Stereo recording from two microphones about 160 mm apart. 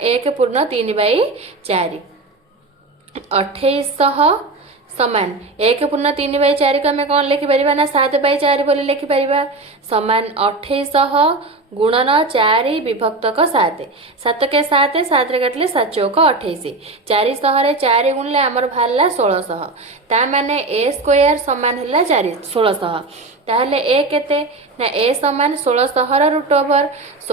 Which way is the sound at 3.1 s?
40° right (ahead or behind).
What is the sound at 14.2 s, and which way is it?
A woman's voice, 35° right (ahead or behind).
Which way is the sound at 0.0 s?
40° right (ahead or behind).